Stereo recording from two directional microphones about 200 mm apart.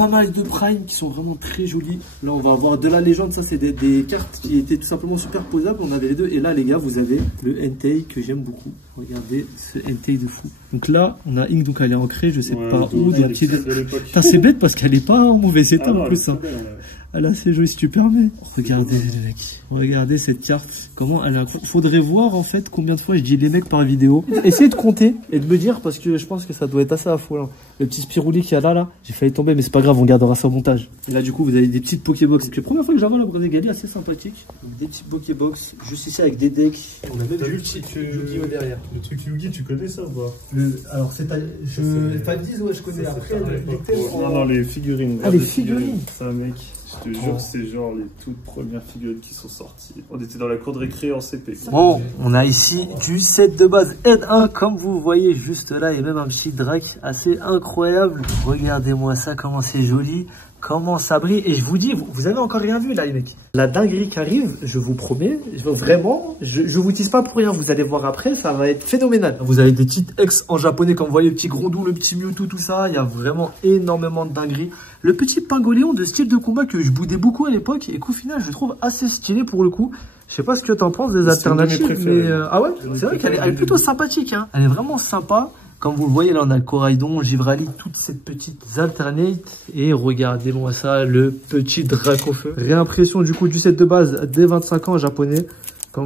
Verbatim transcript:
Pas mal de prime qui sont vraiment très jolis. Là, on va avoir de la légende. Ça, c'est des, des cartes qui étaient tout simplement superposables. On avait les deux. Et là, les gars, vous avez le Entei que j'aime beaucoup. Regardez ce Entei de fou. Donc là, on a Ink, donc elle est ancrée. Je sais ouais, pas où. Il y a un petit. C'est bête parce qu'elle est pas en mauvais état ah, en plus. Hein. Elle est assez jolie si tu permets. Regardez les mecs. Regardez cette carte. Comment elle a. Faudrait voir en fait combien de fois je dis les mecs par vidéo. Essayez de compter et de me dire parce que je pense que ça doit être assez affolant. Le petit spirouli qu'il y a là, là. J'ai failli tomber, mais c'est pas grave, on gardera ça au montage. Et là, du coup, vous avez des petites Pokébox. C'est la première fois que j'avais la Brenégali, assez sympathique. Donc, des petits Pokébox, juste ici avec des decks. On a même du petit Yu-Gi-Oh derrière. Le truc Yu-Gi, tu connais ça ou pas? le... Alors, c'est je... Five Ds, ouais, je connais. Après, les thèmes. Non, non, les figurines. Ah, les figurines. Ça, mec. Je te jure, oh. c'est genre les toutes premières figurines qui sont sorties. On était dans la cour de récré en C P. Bon, on a ici du set de base N un, comme vous voyez juste là, et même un petit Drake assez incroyable. Regardez-moi ça, comment c'est joli, comment ça brille. Et je vous dis, vous, vous avez encore rien vu là, les mecs. La dinguerie qui arrive, je vous promets, vraiment, je, je vous tease pas pour rien. Vous allez voir après, ça va être phénoménal. Vous avez des petites ex en japonais, comme vous voyez, le petit Grondou, le petit Mewtwo, tout ça. Il y a vraiment énormément de dingueries. Le petit Pingoléon de style de combat que je boudais beaucoup à l'époque et qu'au final, je trouve assez stylé pour le coup. Je sais pas ce que t'en penses des alternatives, mais... Euh, ah ouais, c'est vrai qu'elle est, elle est plutôt sympathique, hein. Elle est vraiment sympa. Comme vous le voyez, là, on a le Coraidon, Givrali, toutes ces petites alternates. Et regardez-moi ça, le petit Dracofeu. Réimpression du coup du set de base des vingt-cinq ans japonais.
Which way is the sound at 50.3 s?
5° left (ahead or behind).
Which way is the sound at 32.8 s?
50° left (ahead or behind).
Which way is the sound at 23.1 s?
50° left (ahead or behind).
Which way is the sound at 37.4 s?
10° left (ahead or behind).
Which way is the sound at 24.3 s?
10° left (ahead or behind).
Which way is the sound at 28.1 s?
30° left (ahead or behind).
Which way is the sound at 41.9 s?
10° left (ahead or behind).